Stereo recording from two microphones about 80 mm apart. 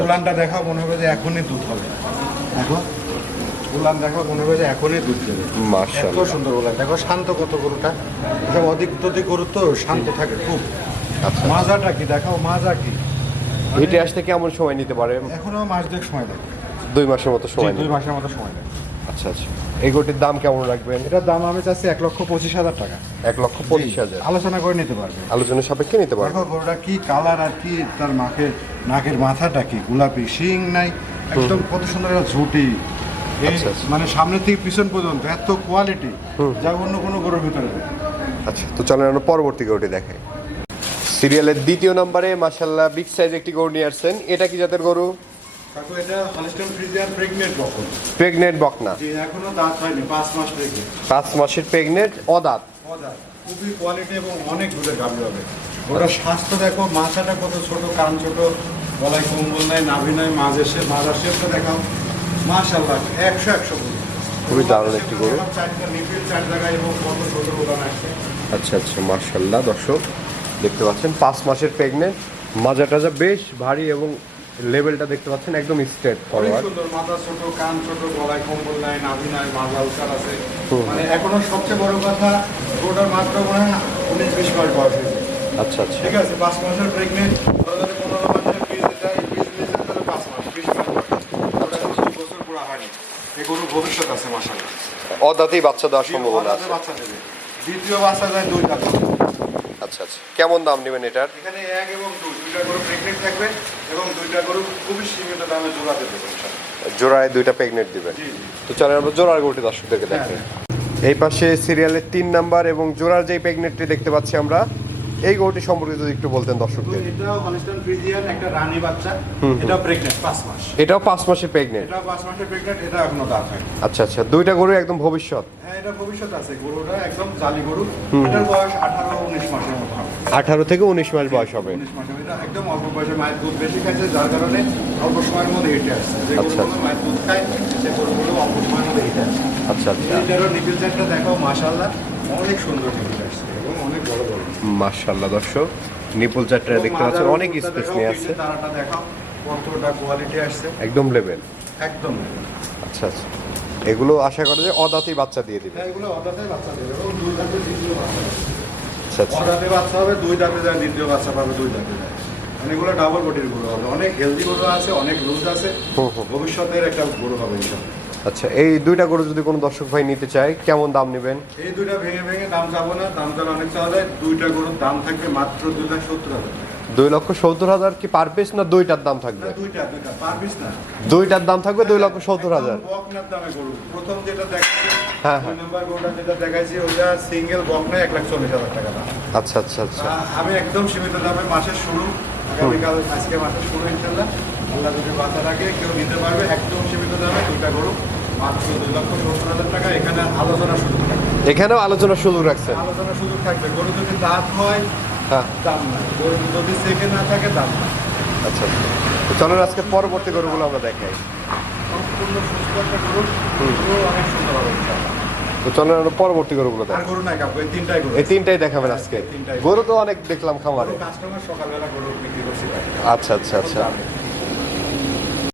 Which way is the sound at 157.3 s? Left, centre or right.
Right.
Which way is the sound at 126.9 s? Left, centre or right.
Right.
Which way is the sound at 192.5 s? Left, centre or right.
Right.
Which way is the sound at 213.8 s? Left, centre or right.
Right.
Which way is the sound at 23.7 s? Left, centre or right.
Centre.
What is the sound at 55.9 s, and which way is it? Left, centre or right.
A man's voice, right.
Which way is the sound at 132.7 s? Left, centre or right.
Right.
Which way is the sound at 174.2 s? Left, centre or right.
Right.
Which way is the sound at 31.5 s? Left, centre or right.
Right.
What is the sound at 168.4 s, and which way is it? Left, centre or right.
A man's voice, centre.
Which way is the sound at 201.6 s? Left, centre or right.
Centre.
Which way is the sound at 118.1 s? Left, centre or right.
Right.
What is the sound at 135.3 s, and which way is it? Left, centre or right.
A man's voice, right.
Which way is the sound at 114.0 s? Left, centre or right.
Centre.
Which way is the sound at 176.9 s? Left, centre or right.
Centre.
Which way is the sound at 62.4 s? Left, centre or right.
Left.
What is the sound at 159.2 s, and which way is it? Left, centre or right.
A man's voice, centre.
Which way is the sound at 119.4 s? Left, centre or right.
Centre.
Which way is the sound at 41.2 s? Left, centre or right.
Centre.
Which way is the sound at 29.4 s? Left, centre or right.
Right.